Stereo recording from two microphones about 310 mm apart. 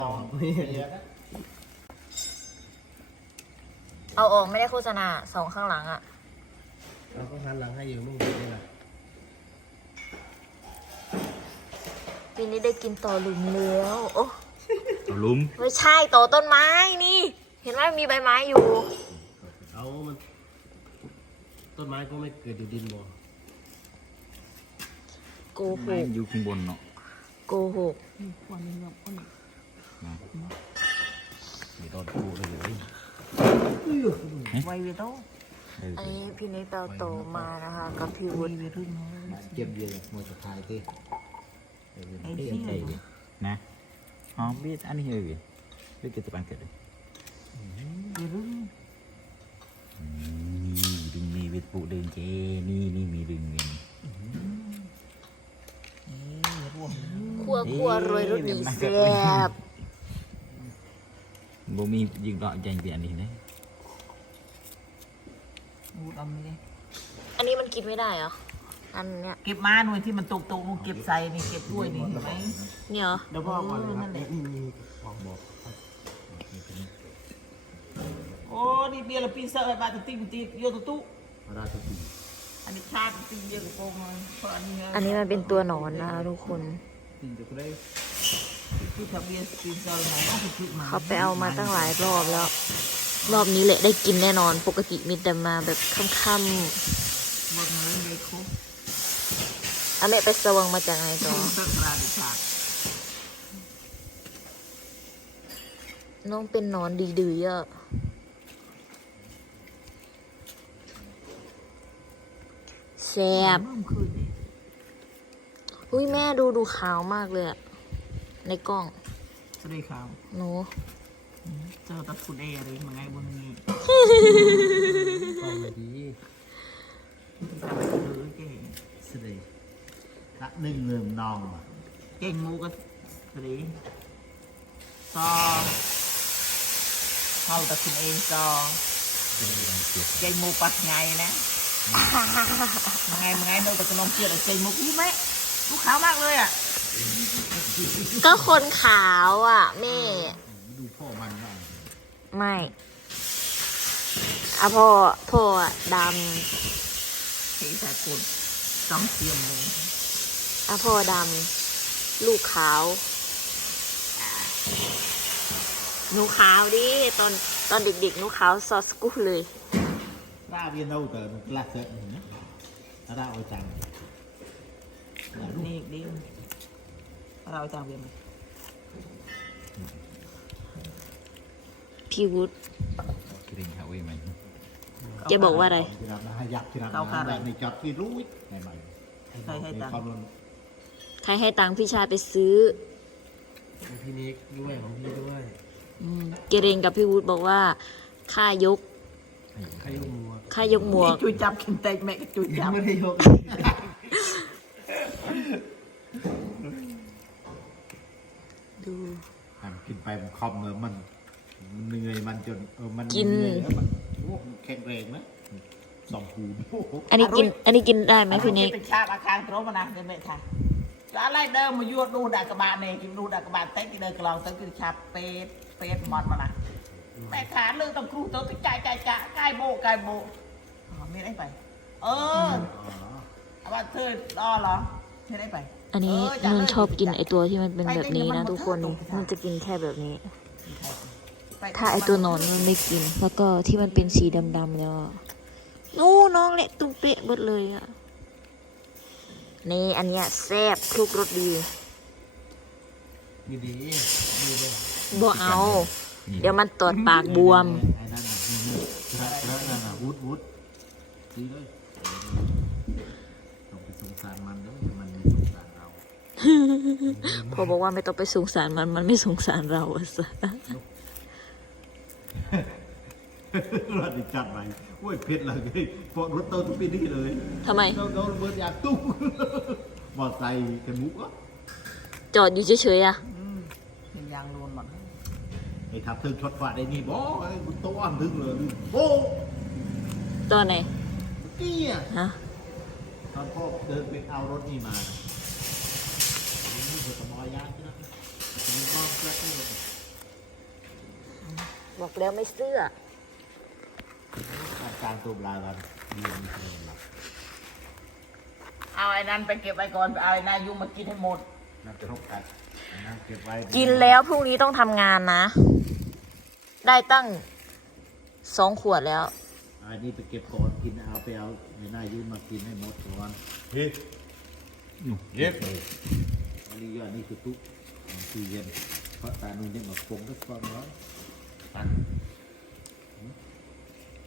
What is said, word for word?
เอาออกไม่ได้โฆษณาสองข้างหลังอ่ะเราก็หันหลังให้อยู่มึงได้ไหมปีนี้ได้กินต่อหลุมแล้วโอ้ต่อหลุมไม่ใช่ต่อต้นไม้นี่เห็นไหมมีใบไม้อยู่เอามันต้นไม้ก็ไม่เกิดอยู่ดินบ่โกหกอยู่ข้างบนเนาะโกหกวันนี้แบบคนมีต้นปูเลยไวเวโต้อันนี้พี่นิดเราโตมานะคะกับพี่วุฒิเก็บเยอะหมดสุดท้ายที่ไอ้ที่ไหนนะอ๋อbiếtอันนี้เลยbiết kita bangkit dehดึงมีเวทปูเดินเจนี่นี่มีดึงเงินขั้วขั้วรวยรถดีแซ่บบ่มียิงดอกใจเปลี่ยนนี่นะดูดำเลยอันนี้มันกินไม่ได้เหรออันเนี้ยเก็บมาหน่วยที่มันตกตกเก็บใส่นี่เก็บด้วยนี่เห็นไหมเนี่ยเหรอเดี๋ยวพ่อก่อนเลยนั่นแหละโอ้นี่เบียร์ละปีเซอร์บาตติมตีโยตุตุอันนี้ชาติตีเยอะกว่าโกงเลยอันนี้มันเป็นตัวหนอนนะทุกคนเขาไปเอามาตั้งหลายรอบแล้วรอบนี้แหละได้กินแน่นอนปกติมีแต่มาแบบค่ำๆอันนี้ไปสว่างมาจากไหนต่อน้องเป็นนอนดีๆอ่ะแซ่บอุ้ยแม่ดูดูขาวมากเลยอะในกล้องจะได้ขาวหนูเจอตัดฝุ่นเออะไรมาไงบนนี้กล้องดีทำไปดูเก่งสดีละหนึ่งเงิมนองเก่งงูก็สดีซอเข้าตัดฝุ่นเองซอเก่งงูปักไงนะมาไงมาไงโดนแต่ขนมเกี๊ยวแต่เก่งงูนี่ไหมลูกขาวมากเลยอ่ะก็คนขาวอ่ะแม่ดูพ่อมันบ้างไม่อะพ่อพ่อดำสีสายกุลสองเทียมเลยอะพ่อดำลูกขาวหนูขาวดิตอนตอนเด็กๆหนูขาวซอสกุ้งเลยราเวียนเอาแต่ลากเสร็จนะราเอาจังนี่ดิ้งเราจะเวียน พี่วุฒิจะบอกว่าอะไรเขาค่าอะไรในจับพี่รู้ใหม่ๆใครให้ตังค์ใครให้ตังค์พี่ชายไปซื้อพี่นิกด้วยของพี่ด้วยเกเรนกับพี่วุฒิบอกว่าค่ายกค่ายกหมวกจุยจับกินเต็กแม่จุยจับไม่ได้ยกดูกินไปมันคอมเนอมันเหนื่อยมันจนเออมันกินมันแข็งแรงนะสองหูอันนี้กินอันนี้กินได้ไหมพี่นิกเป็นชาติอาคารโตมานะเนี่ยแม่ค่ะแล้วอะไรเดิมมายวดดูดากระบาลเนี่ยกินดูดากระบาลเต็กกินเลยกลองเต็กกินชาเป็ดเป็ดมอดมานะแม่ขาเรื่องต้องครูตัวติดใจใจจ่าไก่โบไก่โบไม่ได้ไปเออว่าเธอรอเหรอไม่ได้ไปอันนี้มันชอบกินไอตัวที่มันเป็นแบบนี้นะทุกคนมันจะกินแค่แบบนี้ถ้าไอตัวนอนมันไม่กินแล้วก็ที่มันเป็นสีดำๆแล้วนู้น้องเละตุ้มเป๊ะหมดเลยอ่ะนี่อันเนี้ยแซ่บคลุกรสดีมีดีมีด้วยบัวเอาเดี๋ยวมันตอดปากบวมแล้วนั่นน่ะวุดวุดดีเลยต้องไปสงสารมันแล้วมันไม่สงสารเราพอบอกว่าไม่ต้องไปสงสารมันมันไม่สงสารเราอ่ะสิรถดิจัดไปโอ้ยเพชรเลยพอรถโตทุกปีนี่เลยทำไมโดนโดนเบิร์ดอยากตุ้มบอดใส่กันมุกอ่ะจอดอยู่เฉยๆอ่ะเป็นยางโดนหมดไอ้ทับถึงช็อตฝาได้นี่บอไอ้โต้อันถึงเลยโอ้ตอนไหนกี้อ่ะฮะตอนพ่อเดินไปเอารถนี่มานี่คือตะมอยางใช่ไหมมีข้อแรกนี่บอกแล้วไม่เสื้อการตัวปลากันยืนเอาไอ้นั่นไปเก็บไว้ก่อนเอาไอ้นายุมากินให้หมดน่าจะรบกันกินแล้วพรุ่งนี้ต้องทำงานนะได้ตั้งสองขวดแล้วอันนี้ไปเก็บก่อนกินเอาไปเอาไอ้นายุมากินให้หมดก่อนเฮ้ยเย็บอันนี้อันนี้คือตุ๊กคือเย็นเพราะตาหนุ่มเนี่ยมาปงด้วยความร้อนตัน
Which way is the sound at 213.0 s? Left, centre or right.
Centre.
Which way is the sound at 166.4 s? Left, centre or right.
Left.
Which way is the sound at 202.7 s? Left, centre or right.
Left.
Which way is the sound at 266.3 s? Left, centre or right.
Centre.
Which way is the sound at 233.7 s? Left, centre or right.
Centre.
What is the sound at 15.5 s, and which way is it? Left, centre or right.
A woman's voice, centre.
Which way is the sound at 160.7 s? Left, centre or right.
Centre.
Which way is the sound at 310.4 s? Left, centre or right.
Centre.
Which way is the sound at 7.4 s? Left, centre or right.
Left.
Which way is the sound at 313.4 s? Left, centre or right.
Centre.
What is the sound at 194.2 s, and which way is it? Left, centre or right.
A woman's voice, left.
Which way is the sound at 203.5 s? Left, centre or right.
Centre.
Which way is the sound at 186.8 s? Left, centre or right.
Left.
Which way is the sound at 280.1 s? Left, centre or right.
Centre.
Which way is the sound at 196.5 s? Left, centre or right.
Centre.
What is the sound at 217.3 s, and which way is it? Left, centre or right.
A woman's voice, left.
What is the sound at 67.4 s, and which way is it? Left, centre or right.
Speech, left.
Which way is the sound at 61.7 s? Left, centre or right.
Centre.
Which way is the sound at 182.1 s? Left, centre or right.
Left.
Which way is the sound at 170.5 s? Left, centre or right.
Left.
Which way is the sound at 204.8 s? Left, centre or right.
Left.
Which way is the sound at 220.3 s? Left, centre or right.
Centre.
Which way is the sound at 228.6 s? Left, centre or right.
Centre.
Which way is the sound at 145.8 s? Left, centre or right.
Centre.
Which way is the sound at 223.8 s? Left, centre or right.
Centre.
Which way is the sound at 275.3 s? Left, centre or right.
Centre.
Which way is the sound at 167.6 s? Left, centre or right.
Centre.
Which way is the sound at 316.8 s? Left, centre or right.
Centre.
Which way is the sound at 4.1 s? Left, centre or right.
Centre.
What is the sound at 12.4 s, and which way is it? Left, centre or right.
A woman's voice, centre.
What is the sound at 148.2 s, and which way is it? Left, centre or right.
Speech, centre.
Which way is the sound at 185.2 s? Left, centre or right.
Left.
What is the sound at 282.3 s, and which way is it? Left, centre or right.
Speech, centre.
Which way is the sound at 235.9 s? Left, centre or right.
Centre.